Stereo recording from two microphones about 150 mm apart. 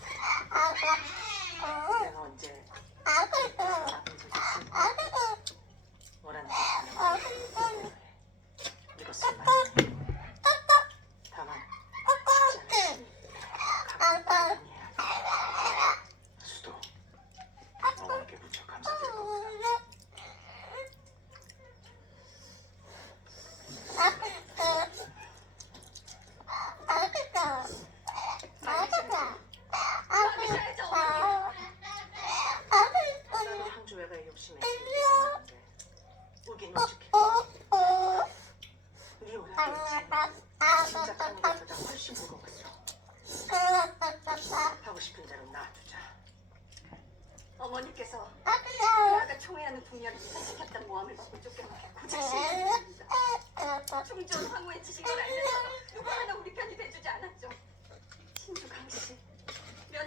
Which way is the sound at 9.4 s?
20° right (ahead or behind).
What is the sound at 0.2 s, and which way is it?
Chicken, 20° right (ahead or behind).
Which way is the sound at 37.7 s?
20° right (ahead or behind).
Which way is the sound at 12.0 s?
20° right (ahead or behind).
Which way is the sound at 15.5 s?
20° right (ahead or behind).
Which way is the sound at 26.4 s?
20° right (ahead or behind).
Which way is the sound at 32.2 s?
20° right (ahead or behind).